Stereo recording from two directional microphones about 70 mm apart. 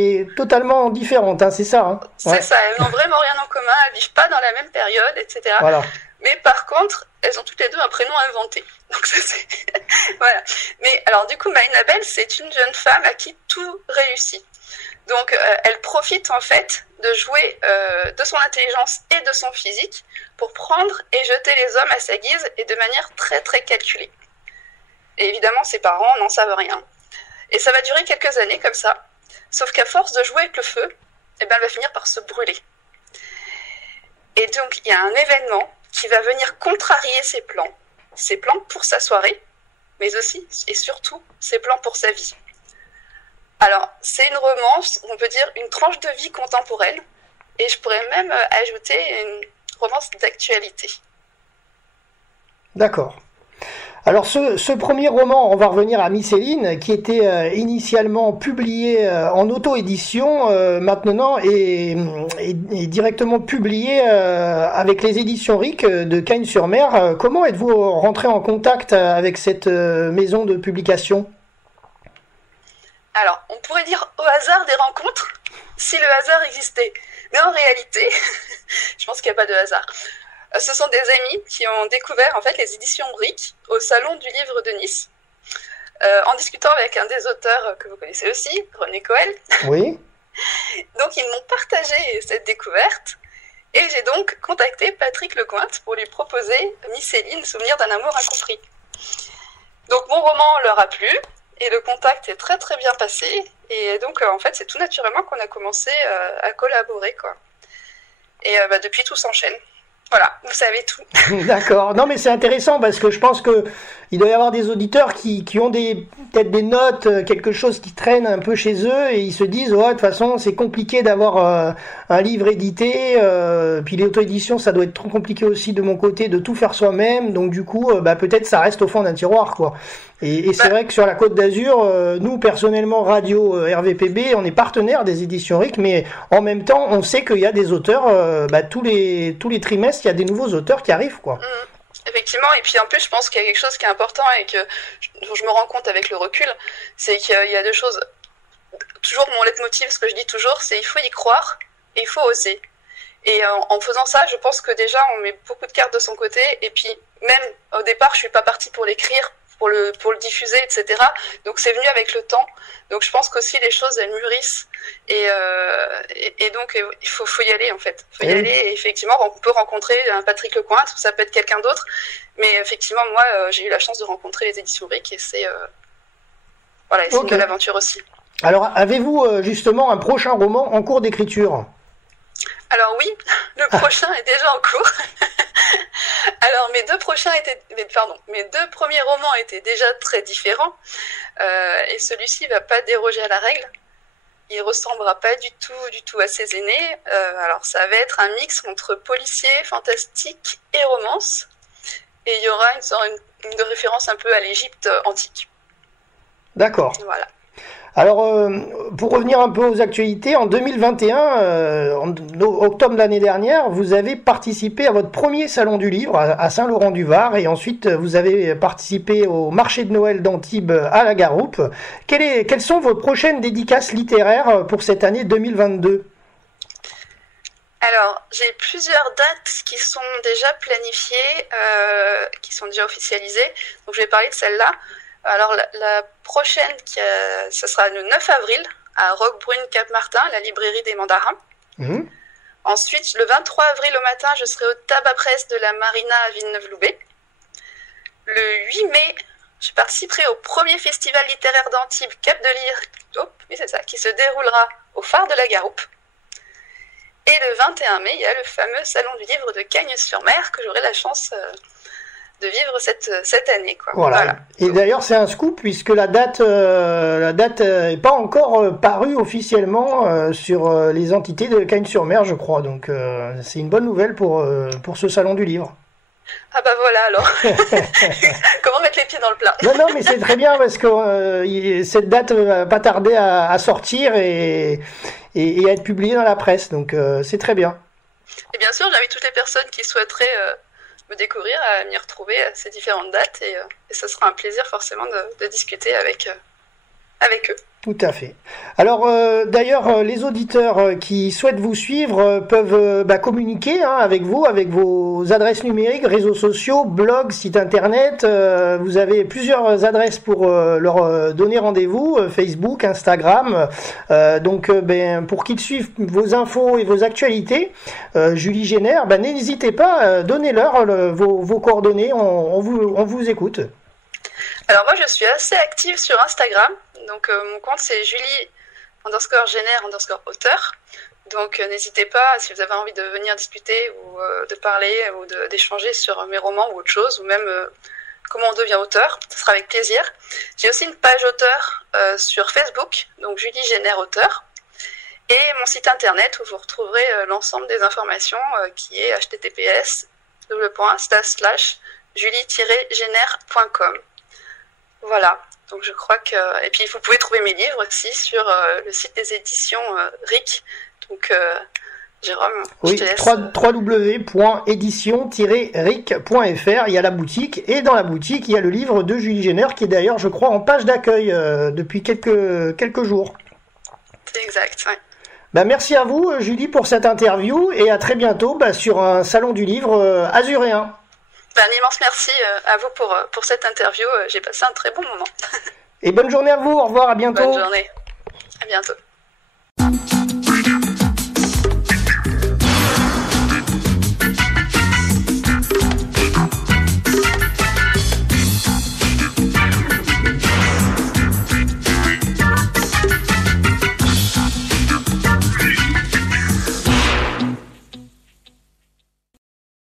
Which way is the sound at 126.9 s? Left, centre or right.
Centre.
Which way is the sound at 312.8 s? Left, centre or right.
Centre.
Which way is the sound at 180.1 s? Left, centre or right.
Centre.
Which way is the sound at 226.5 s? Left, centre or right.
Right.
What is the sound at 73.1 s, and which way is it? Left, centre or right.
A woman's voice, right.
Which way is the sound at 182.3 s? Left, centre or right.
Right.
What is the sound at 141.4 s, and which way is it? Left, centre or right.
Speech, right.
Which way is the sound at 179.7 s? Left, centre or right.
Centre.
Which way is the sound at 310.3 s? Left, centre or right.
Centre.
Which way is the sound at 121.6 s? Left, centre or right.
Centre.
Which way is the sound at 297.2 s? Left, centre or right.
Right.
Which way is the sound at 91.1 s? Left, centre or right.
Right.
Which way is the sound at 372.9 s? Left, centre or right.
Left.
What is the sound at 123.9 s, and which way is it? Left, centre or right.
Speech, centre.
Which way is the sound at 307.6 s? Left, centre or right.
Centre.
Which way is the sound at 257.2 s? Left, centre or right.
Right.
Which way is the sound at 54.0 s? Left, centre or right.
Centre.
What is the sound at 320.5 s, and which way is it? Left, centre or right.
A man's voice, centre.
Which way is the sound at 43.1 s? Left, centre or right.
Right.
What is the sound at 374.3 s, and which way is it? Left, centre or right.
Speech, right.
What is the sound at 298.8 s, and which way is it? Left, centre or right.
A man's voice, centre.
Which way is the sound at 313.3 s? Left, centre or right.
Centre.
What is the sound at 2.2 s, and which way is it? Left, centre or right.
Speech, right.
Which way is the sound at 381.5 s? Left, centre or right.
Right.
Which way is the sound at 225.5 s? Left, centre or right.
Centre.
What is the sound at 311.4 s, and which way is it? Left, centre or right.
A man's voice, centre.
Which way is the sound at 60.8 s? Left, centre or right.
Centre.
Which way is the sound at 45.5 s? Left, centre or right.
Right.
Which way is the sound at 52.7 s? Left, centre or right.
Centre.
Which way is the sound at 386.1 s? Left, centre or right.
Centre.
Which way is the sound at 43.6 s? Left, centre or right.
Right.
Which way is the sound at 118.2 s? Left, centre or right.
Left.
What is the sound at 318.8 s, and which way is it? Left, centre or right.
Speech, centre.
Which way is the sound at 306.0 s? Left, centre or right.
Centre.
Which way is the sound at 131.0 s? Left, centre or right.
Centre.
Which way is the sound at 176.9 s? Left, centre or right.
Right.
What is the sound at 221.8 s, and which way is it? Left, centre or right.
Speech, centre.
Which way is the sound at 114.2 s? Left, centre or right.
Centre.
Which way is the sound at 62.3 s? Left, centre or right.
Centre.